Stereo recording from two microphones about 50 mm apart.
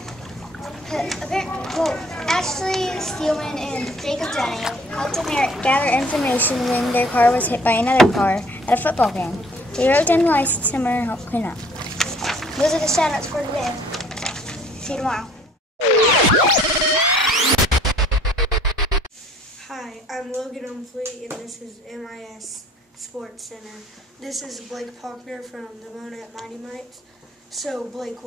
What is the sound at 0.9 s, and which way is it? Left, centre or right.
A child's voice, centre.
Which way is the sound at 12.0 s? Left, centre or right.
Centre.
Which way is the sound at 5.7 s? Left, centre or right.
Left.